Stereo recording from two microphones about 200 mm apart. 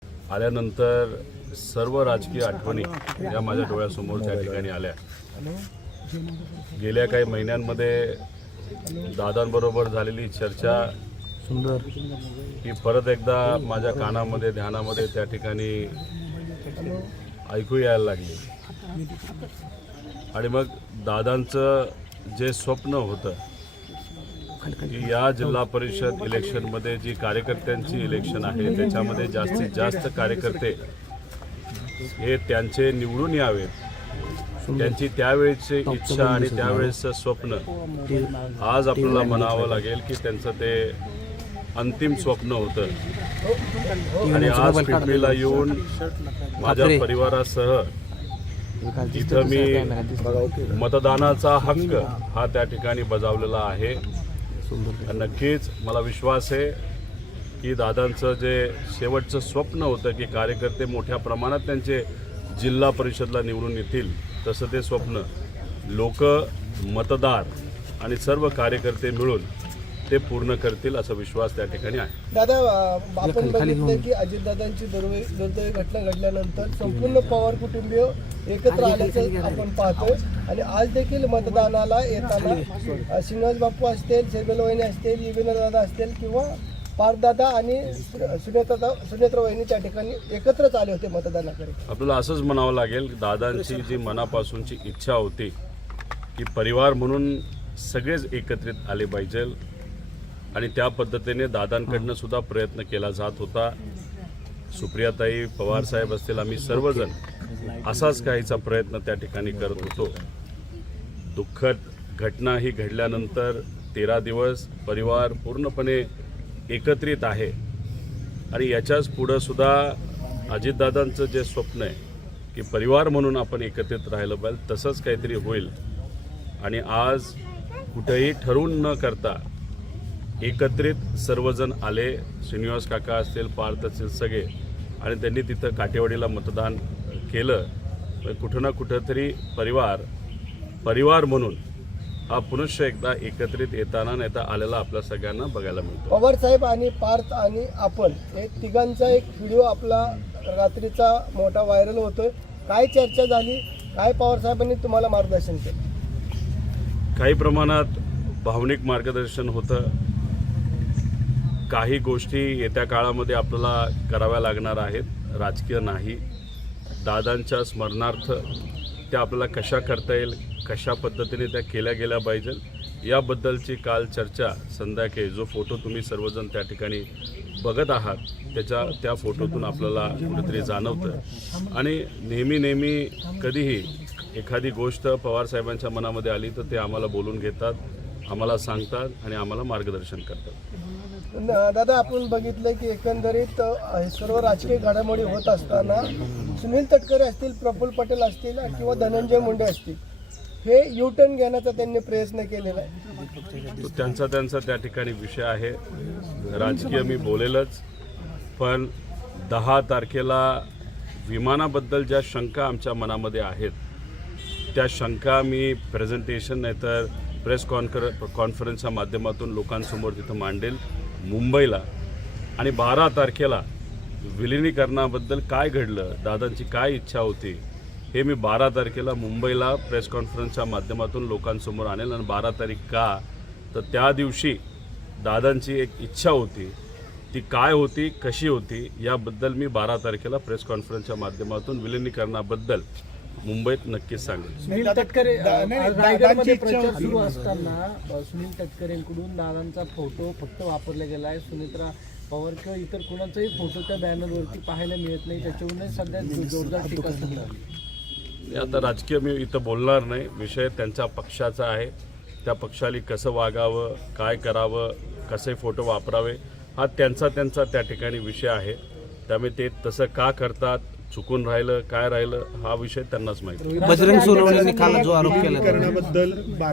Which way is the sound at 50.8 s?
5° left (ahead or behind).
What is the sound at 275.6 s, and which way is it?
A man's voice, 45° right (ahead or behind).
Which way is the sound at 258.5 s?
5° left (ahead or behind).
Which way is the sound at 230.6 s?
Centre (ahead or behind).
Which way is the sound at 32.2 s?
5° left (ahead or behind).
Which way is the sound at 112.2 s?
Centre (ahead or behind).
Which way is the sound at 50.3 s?
15° left (ahead or behind).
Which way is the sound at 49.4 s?
5° left (ahead or behind).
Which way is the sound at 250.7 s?
40° left (ahead or behind).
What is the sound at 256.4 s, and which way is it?
A man's voice, 45° right (ahead or behind).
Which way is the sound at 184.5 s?
5° left (ahead or behind).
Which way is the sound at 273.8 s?
35° left (ahead or behind).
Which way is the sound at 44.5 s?
5° left (ahead or behind).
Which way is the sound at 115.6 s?
5° left (ahead or behind).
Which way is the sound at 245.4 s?
45° right (ahead or behind).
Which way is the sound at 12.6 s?
5° left (ahead or behind).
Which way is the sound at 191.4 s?
25° right (ahead or behind).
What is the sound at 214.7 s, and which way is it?
Speech, centre (ahead or behind).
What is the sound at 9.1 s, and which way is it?
Speech, centre (ahead or behind).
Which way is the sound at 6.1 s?
15° left (ahead or behind).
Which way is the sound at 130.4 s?
Centre (ahead or behind).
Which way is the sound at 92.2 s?
Centre (ahead or behind).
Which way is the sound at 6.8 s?
Centre (ahead or behind).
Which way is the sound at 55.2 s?
5° left (ahead or behind).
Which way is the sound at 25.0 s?
Centre (ahead or behind).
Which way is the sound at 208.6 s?
5° left (ahead or behind).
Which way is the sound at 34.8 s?
5° left (ahead or behind).